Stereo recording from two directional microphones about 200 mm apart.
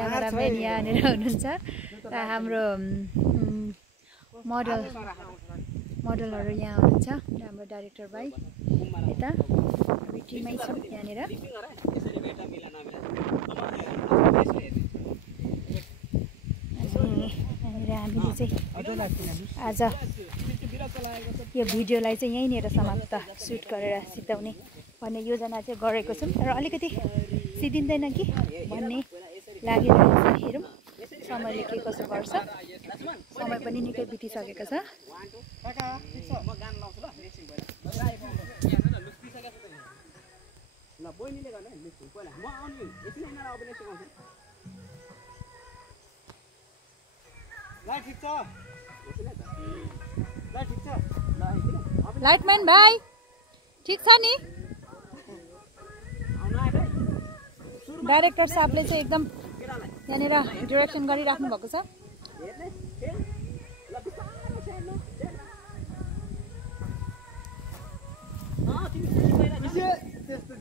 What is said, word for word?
Cameraman यहाँनिर हुनुहुन्छ र हाम्रो मोडल मोडलहरू यहाँ हुनुहुन्छ र हाम्रो डाइरेक्टर भाइ यता टिमै छु यहाँनिर यहाँनिर हामीले चाहिँ आज यो भिडियोलाई चाहिँ यहीँनिर समाप्त सुट गरेर सिद्धाउने भन्ने योजना चाहिँ गरेको छौँ र अलिकति सिद्धिँदैन कि भन्ने लागिरहेको छ। हेरौँ समयले के कसो गर्छ। समय पनि निकै बितिसकेको छ। लाइटम्यान भाइ ठिक छ नि? डाइरेक्टर साहबले चाहिँ एकदम यहाँनिर डिरेक्सन गरिराख्नु भएको छ।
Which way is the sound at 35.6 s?
15° right (ahead or behind).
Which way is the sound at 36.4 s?
5° left (ahead or behind).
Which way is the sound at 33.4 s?
Centre (ahead or behind).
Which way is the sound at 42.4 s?
15° left (ahead or behind).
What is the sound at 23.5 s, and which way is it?
Speech, 10° left (ahead or behind).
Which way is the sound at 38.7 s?
60° left (ahead or behind).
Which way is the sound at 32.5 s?
60° left (ahead or behind).